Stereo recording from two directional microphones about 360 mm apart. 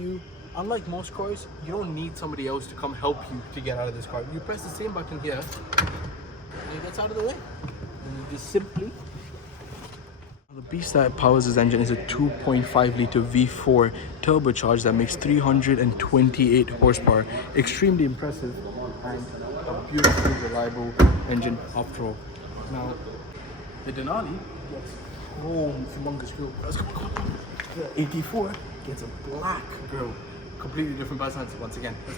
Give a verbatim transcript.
Unlike most cars, you don't need somebody else to come help you to get out of this car. You press the same button here, and it gets out of the way. And you just simply... The beast that powers this engine is a two point five litre V four turbocharged that makes three hundred twenty-eight horsepower. Extremely impressive and a beautifully reliable engine after all. Now, the Denali gets chrome humongous grille. Let's go, go, go. The eighty-four gets a black grille. Completely different buzz hands once again. Let's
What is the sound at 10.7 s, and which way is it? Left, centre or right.
A man's voice, left.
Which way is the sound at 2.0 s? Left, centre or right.
Centre.